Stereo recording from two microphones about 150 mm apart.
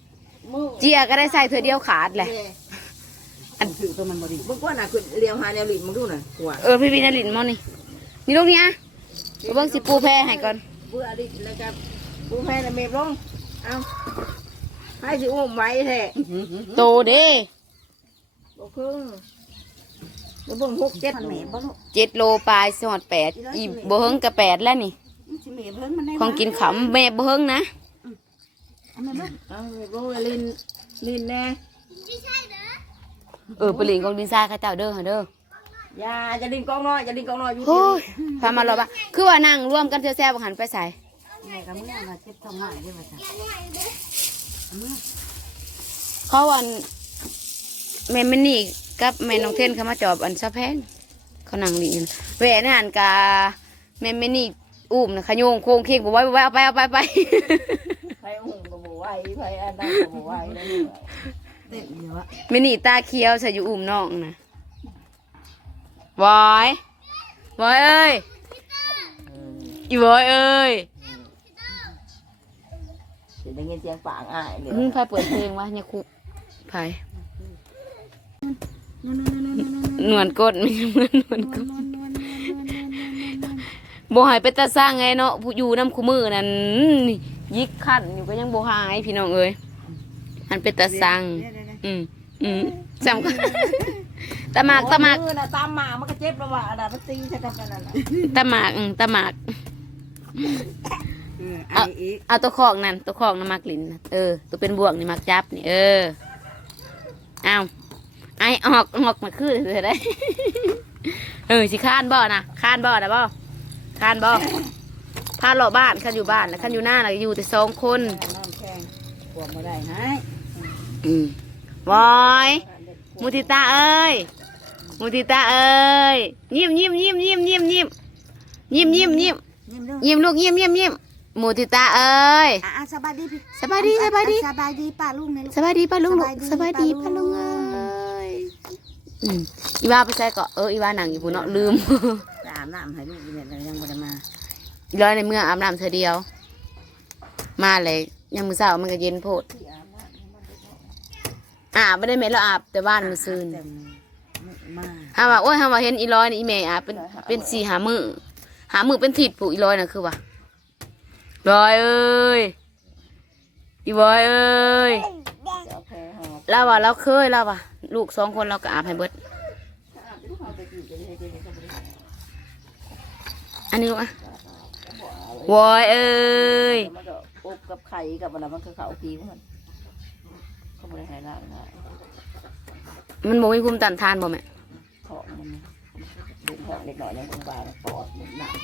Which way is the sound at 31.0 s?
25° left (ahead or behind).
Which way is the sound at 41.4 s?
75° right (ahead or behind).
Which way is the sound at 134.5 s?
25° right (ahead or behind).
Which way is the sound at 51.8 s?
10° right (ahead or behind).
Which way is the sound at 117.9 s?
10° right (ahead or behind).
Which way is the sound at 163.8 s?
10° right (ahead or behind).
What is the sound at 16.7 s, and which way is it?
Speech, 25° right (ahead or behind).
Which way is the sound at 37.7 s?
Centre (ahead or behind).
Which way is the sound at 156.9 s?
25° left (ahead or behind).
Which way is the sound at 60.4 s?
25° right (ahead or behind).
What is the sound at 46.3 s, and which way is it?
Speech, 30° right (ahead or behind).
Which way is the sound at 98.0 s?
5° left (ahead or behind).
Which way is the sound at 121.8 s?
15° right (ahead or behind).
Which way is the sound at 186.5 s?
15° right (ahead or behind).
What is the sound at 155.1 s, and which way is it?
A woman's voice, centre (ahead or behind).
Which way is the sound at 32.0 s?
90° right.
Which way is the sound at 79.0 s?
40° right (ahead or behind).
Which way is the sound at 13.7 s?
5° right (ahead or behind).